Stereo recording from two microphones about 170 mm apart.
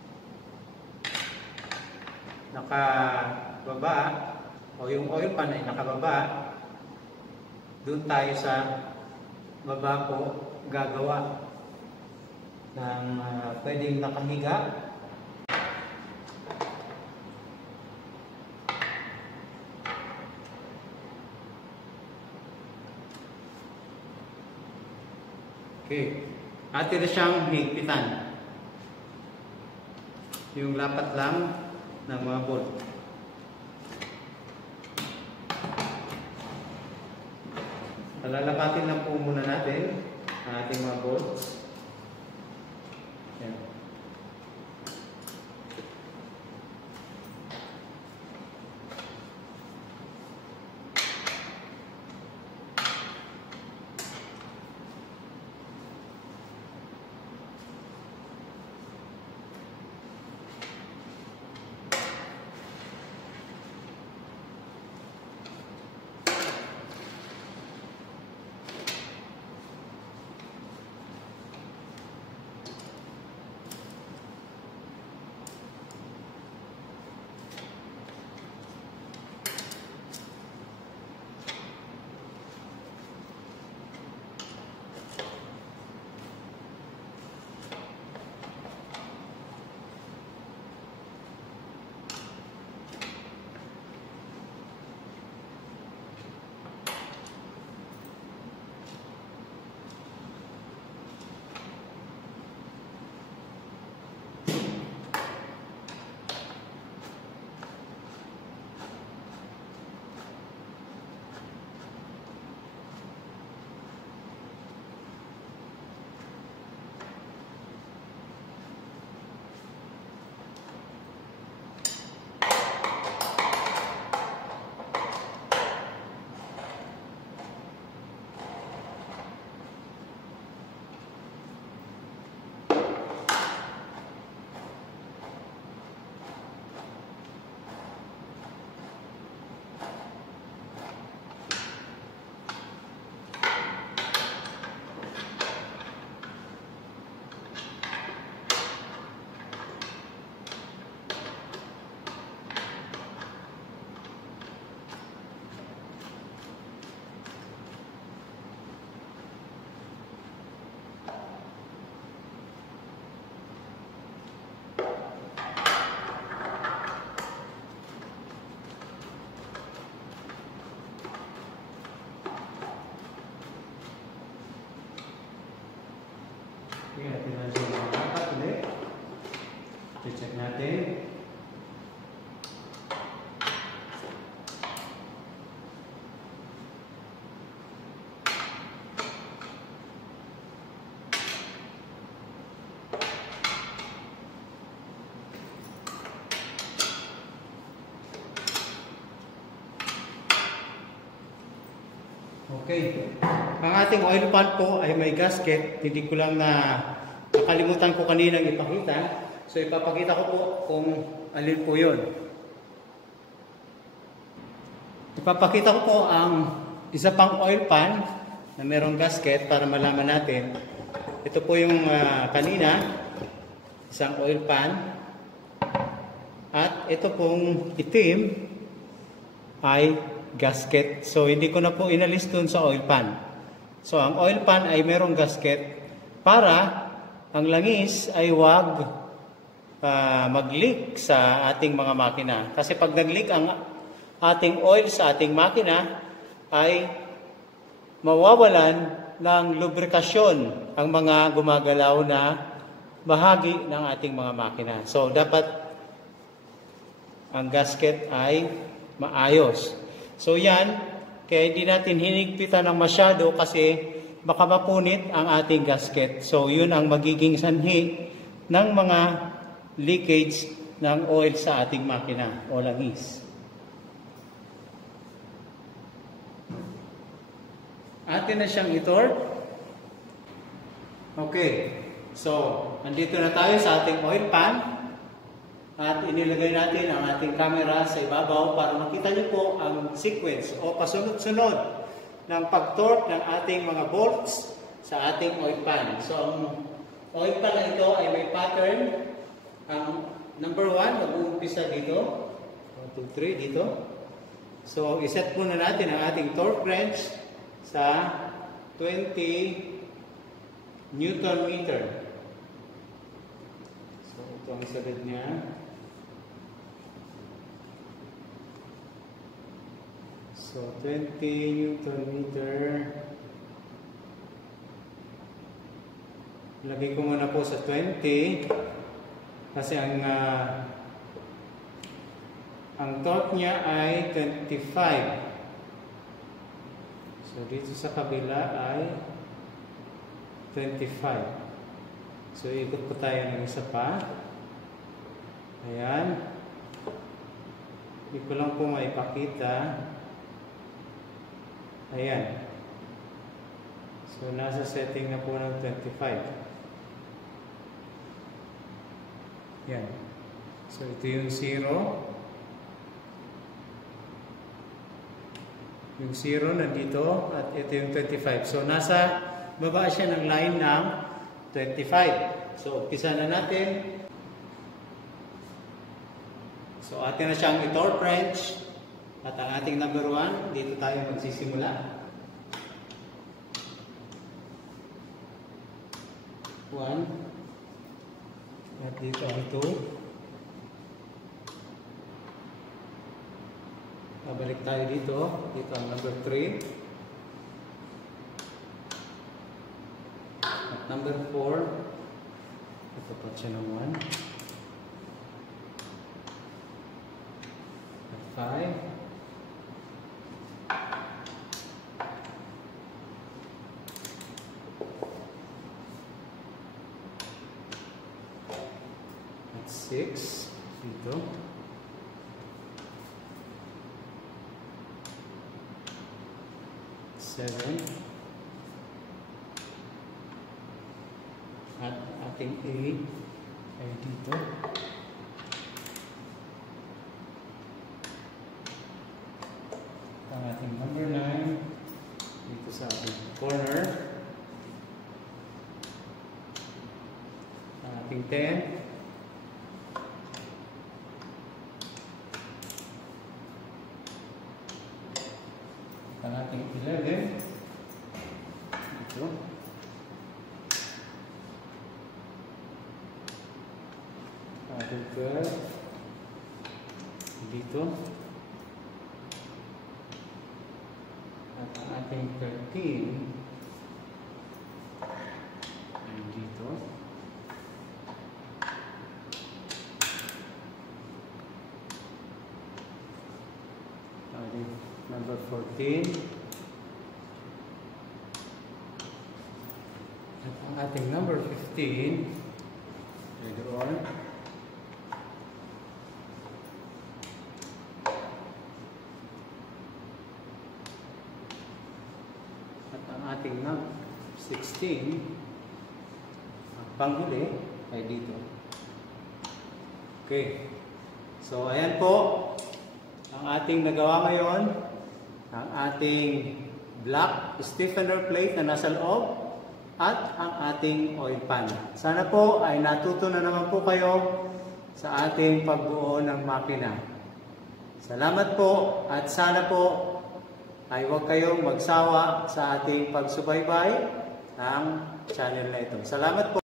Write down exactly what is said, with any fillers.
nakababa o yung oil pan ay nakababa, doon tayo sa baba po gagawa ng uh, pwedeng nakahiga, okay, atin na siyang higpitan yung lapat lang ng mga bolt. Lalakatin lang po muna natin ang ating mga bolts. Yan. Okay, atin na siya mga dapat ulit. I-check natin. Okay. Ang ating oil pan po ay may gasket. Hindi ko lang na nakalimutan ko kaninang ipakita. So ipapakita ko po kung alin po yun. Ipapakita ko po ang isa pang oil pan na merong gasket para malaman natin. Ito po yung uh, kanina, isang oil pan. At ito pong itim ay gasket. So hindi ko na po inalis dun sa oil pan. So ang oil pan ay merong gasket para ang langis ay wag uh, mag-leak sa ating mga makina. Kasi pag nag-leak ang ating oil sa ating makina ay mawawalan ng lubrikasyon ang mga gumagalaw na bahagi ng ating mga makina. So dapat ang gasket ay maayos. So yan, kaya hindi natin hinigpitan ng masyado kasi baka mapunit ang ating gasket. So yun ang magiging sanhi ng mga leakage ng oil sa ating makina o langis. Atin na siyang i-torque. Okay. So, nandito na tayo sa ating oil pan. At inilagay natin ang ating camera sa ibabaw para makita niyo po ang sequence o pasunod-sunod ng pag-torque ng ating mga bolts sa ating oil pan. So, ang oil pan na ito ay may pattern. Ang number one, mag-uumpisa dito. one, two, three, dito. So, iset muna natin ang ating torque wrench sa twenty newton meter. So, ito ang isalid niya. So, twenty newton meter. Lagay ko muna po sa twenty. Kasi ang uh, ang torque niya ay twenty-five. So, dito sa kabila ay twenty-five. So, ikot po tayo ng isa pa. Ayan. Hindi ko lang po maipakita. Ayan. So, nasa setting na po ng twenty-five. Ayan. So, ito yung zero. Yung zero nandito at ito yung twenty-five. So, nasa baba siya ng line ng twenty-five. So, umpisa na natin. So, atin na siyang i-torque wrench. At ang ating number one, dito tayo magsisimula. one. At dito ang two. Balik tayo dito. Dito ang number three. At number four. Ito pa siya ng one. At five. At six. Dito. seven. At ating eight ay dito. Ang ating number nine dito sa ating corner. Ang ating ten. Ang ating eleven dito. Ang ating twelve dito. At ang ating thirteen dito. Ang ating number fourteen. At ang ating number fifteen later on. At ang ating number sixteen ang panghuli ay dito. Okay. So ayan po ang ating nagawa ngayon. Ang ating black stiffener plate na nasa loob at ang ating oil pan. Sana po ay natuto na naman po kayo sa ating pagbuo ng makina. Salamat po at sana po ay huwag kayong magsawa sa ating pagsubaybay ng channel na ito. Salamat po.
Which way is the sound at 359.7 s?
65° left (ahead or behind).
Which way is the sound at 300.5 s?
60° left (ahead or behind).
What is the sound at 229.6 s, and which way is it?
A man's voice, 40° left (ahead or behind).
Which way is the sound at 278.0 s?
75° left (ahead or behind).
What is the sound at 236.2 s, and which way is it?
A man's voice, 40° left (ahead or behind).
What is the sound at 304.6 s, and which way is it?
A man's voice, 50° left (ahead or behind).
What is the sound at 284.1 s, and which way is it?
Speech, 50° left (ahead or behind).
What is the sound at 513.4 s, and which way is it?
A man's voice, 35° left (ahead or behind).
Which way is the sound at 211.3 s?
70° left (ahead or behind).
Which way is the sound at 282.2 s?
40° left (ahead or behind).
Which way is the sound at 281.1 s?
20° left (ahead or behind).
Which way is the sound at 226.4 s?
50° left (ahead or behind).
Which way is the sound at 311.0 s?
45° left (ahead or behind).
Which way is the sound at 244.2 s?
40° left (ahead or behind).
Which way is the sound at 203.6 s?
55° left (ahead or behind).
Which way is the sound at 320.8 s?
45° left (ahead or behind).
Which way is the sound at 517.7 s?
25° left (ahead or behind).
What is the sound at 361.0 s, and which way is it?
A man's voice, 60° left (ahead or behind).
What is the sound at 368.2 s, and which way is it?
A man's voice, 60° left (ahead or behind).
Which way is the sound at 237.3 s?
45° left (ahead or behind).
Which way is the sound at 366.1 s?
60° left (ahead or behind).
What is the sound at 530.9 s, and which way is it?
A man's voice, 20° left (ahead or behind).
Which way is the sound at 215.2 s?
40° left (ahead or behind).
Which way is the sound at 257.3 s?
40° left (ahead or behind).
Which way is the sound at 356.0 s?
50° left (ahead or behind).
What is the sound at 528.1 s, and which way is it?
A man's voice, 20° left (ahead or behind).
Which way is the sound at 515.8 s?
25° left (ahead or behind).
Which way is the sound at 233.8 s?
45° left (ahead or behind).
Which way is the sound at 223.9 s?
50° left (ahead or behind).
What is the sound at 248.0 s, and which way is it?
A man's voice, 35° left (ahead or behind).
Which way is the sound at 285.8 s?
40° left (ahead or behind).